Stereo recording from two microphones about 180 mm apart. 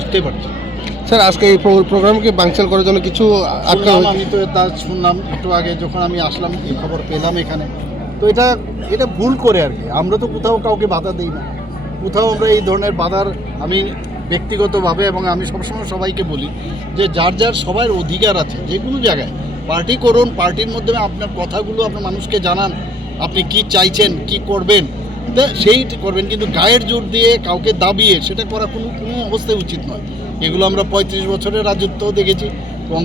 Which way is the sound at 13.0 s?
35° right (ahead or behind).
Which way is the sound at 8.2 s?
20° right (ahead or behind).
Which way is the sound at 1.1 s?
35° right (ahead or behind).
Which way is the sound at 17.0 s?
30° right (ahead or behind).